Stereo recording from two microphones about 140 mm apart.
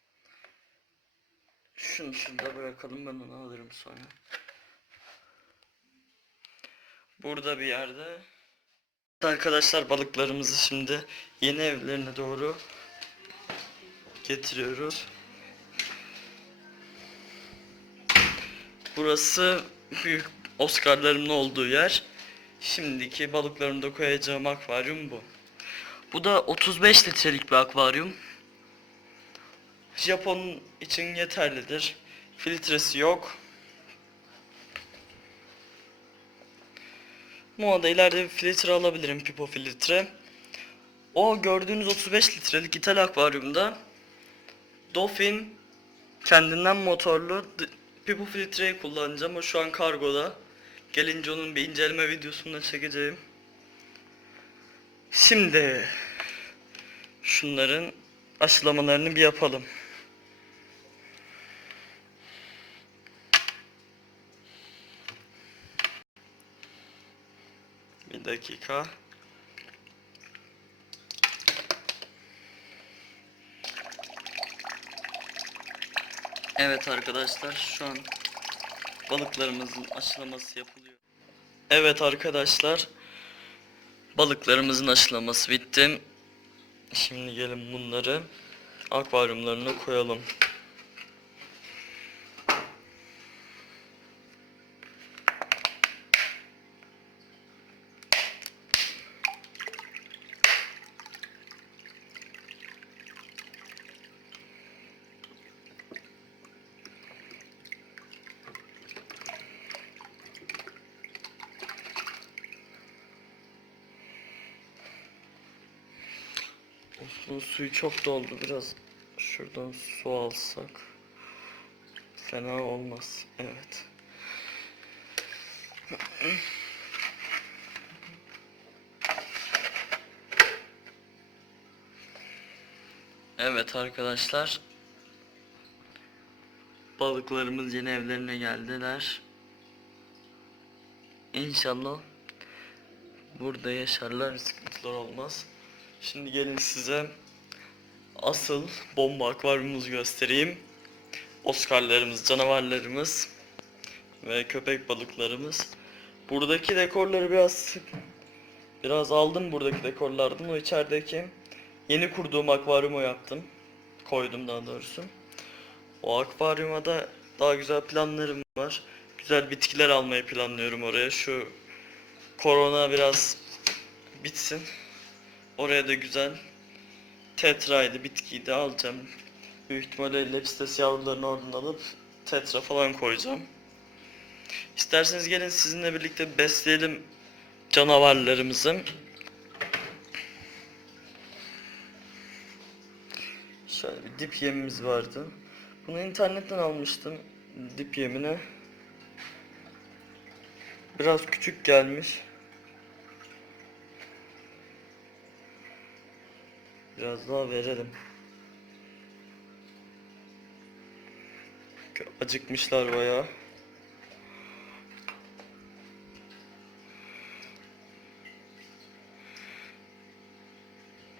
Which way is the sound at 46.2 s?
20° right (ahead or behind).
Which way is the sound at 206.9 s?
20° left (ahead or behind).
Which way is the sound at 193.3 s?
25° left (ahead or behind).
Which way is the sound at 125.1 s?
25° left (ahead or behind).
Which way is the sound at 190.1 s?
5° right (ahead or behind).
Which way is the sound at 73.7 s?
Centre (ahead or behind).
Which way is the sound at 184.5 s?
Centre (ahead or behind).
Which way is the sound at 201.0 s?
20° left (ahead or behind).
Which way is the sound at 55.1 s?
15° right (ahead or behind).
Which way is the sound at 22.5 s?
Centre (ahead or behind).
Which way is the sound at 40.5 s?
5° left (ahead or behind).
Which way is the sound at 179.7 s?
20° right (ahead or behind).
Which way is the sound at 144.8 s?
Centre (ahead or behind).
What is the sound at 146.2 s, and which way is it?
Speech, 20° right (ahead or behind).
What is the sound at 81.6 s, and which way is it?
A man's voice, centre (ahead or behind).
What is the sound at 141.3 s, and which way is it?
Music, 5° right (ahead or behind).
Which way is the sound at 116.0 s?
30° left (ahead or behind).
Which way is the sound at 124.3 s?
30° left (ahead or behind).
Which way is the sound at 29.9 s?
5° right (ahead or behind).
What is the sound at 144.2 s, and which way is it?
Speech, 20° right (ahead or behind).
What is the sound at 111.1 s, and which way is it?
Water, 30° left (ahead or behind).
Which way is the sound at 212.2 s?
15° left (ahead or behind).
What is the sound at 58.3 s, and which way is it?
A man's voice, 15° right (ahead or behind).